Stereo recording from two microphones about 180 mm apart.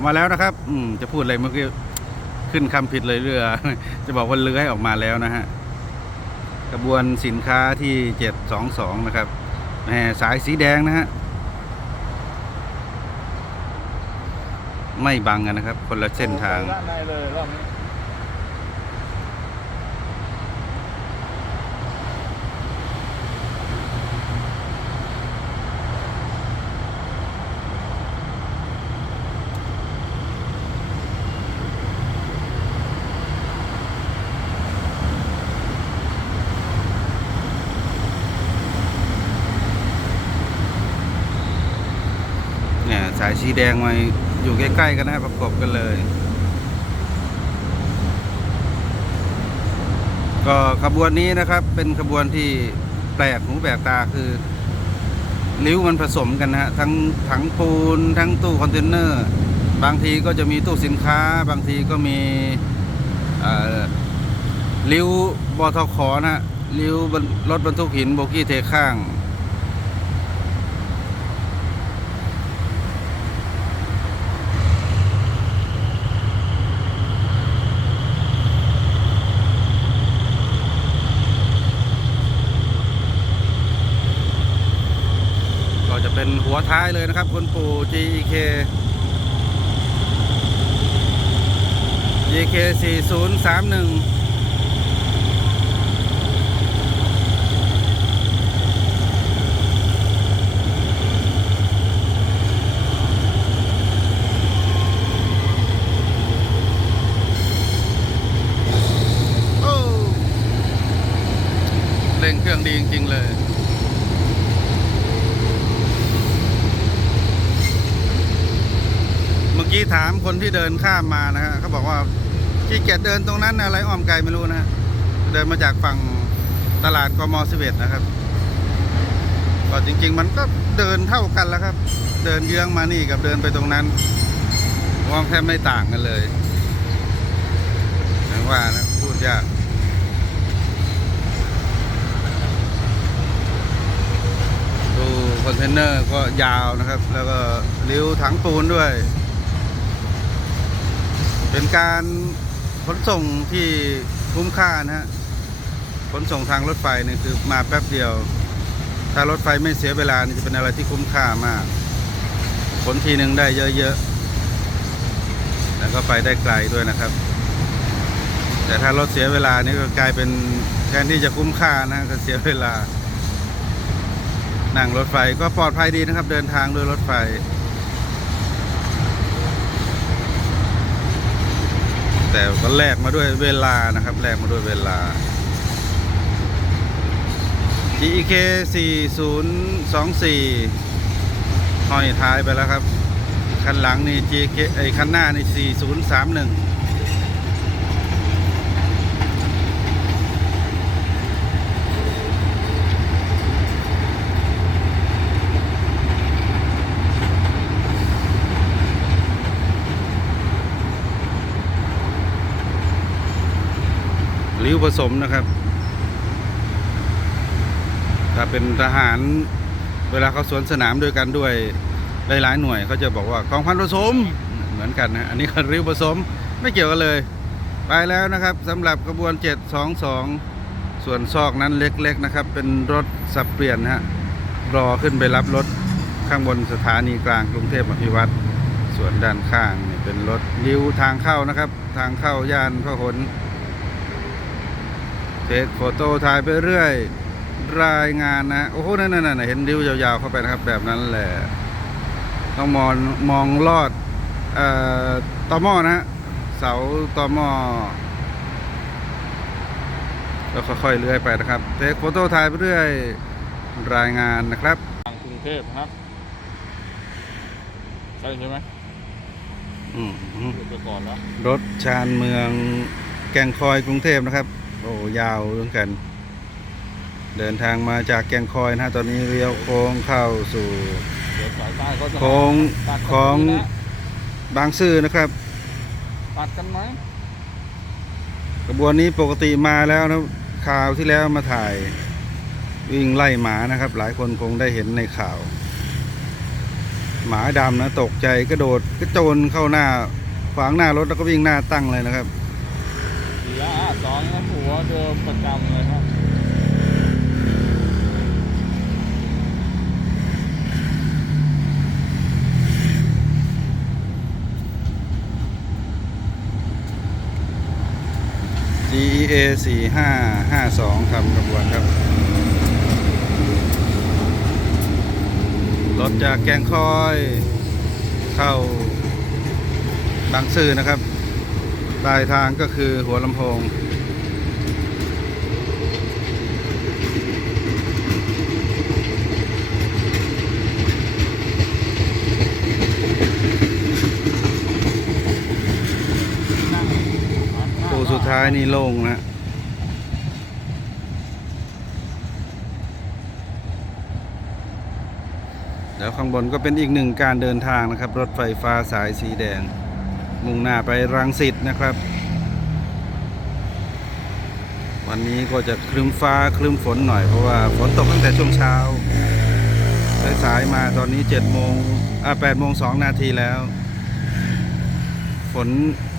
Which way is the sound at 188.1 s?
15° right (ahead or behind).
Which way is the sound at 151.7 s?
15° right (ahead or behind).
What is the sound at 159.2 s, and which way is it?
Speech, 10° right (ahead or behind).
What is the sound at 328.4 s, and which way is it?
Speech, 5° right (ahead or behind).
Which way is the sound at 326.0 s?
5° right (ahead or behind).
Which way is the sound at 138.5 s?
10° right (ahead or behind).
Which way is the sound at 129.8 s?
20° right (ahead or behind).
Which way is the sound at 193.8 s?
10° right (ahead or behind).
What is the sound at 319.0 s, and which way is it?
Speech, centre (ahead or behind).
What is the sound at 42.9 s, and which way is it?
Vehicle, centre (ahead or behind).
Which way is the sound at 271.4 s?
Centre (ahead or behind).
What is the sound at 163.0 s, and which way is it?
Speech, 10° right (ahead or behind).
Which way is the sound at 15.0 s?
5° right (ahead or behind).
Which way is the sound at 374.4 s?
90° right.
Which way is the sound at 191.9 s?
10° right (ahead or behind).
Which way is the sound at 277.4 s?
Centre (ahead or behind).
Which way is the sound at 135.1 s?
5° right (ahead or behind).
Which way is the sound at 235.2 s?
Centre (ahead or behind).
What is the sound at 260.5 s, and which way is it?
Speech, centre (ahead or behind).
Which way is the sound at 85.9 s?
Centre (ahead or behind).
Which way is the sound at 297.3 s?
Centre (ahead or behind).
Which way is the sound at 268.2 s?
40° left (ahead or behind).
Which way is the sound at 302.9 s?
90° right.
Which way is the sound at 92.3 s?
5° right (ahead or behind).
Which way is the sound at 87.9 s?
5° right (ahead or behind).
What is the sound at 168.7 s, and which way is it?
Speech, 10° right (ahead or behind).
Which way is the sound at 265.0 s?
40° left (ahead or behind).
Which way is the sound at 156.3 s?
10° right (ahead or behind).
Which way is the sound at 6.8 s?
5° right (ahead or behind).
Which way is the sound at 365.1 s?
70° right (ahead or behind).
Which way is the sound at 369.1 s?
90° right.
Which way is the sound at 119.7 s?
10° right (ahead or behind).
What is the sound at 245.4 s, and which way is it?
Speech, centre (ahead or behind).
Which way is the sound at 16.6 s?
15° right (ahead or behind).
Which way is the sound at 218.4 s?
Centre (ahead or behind).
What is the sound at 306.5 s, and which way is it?
Vehicle, 90° right.